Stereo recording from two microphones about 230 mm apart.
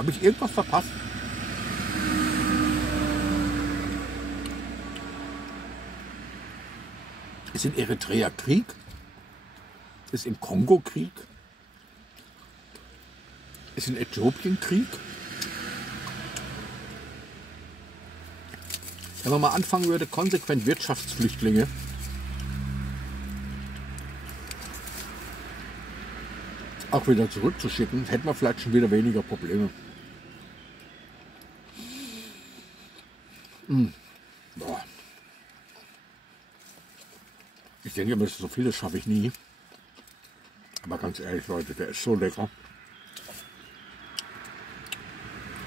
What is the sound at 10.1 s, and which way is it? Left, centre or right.
Speech, centre.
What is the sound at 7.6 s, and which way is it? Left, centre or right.
Speech, centre.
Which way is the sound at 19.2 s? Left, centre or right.
Centre.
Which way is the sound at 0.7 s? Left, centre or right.
Right.